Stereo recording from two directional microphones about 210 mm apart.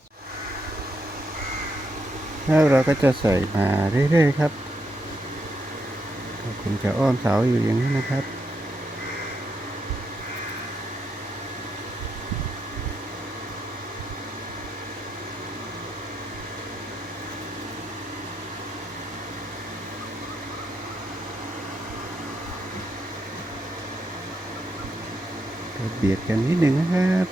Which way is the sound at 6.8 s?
5° right (ahead or behind).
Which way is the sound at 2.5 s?
5° right (ahead or behind).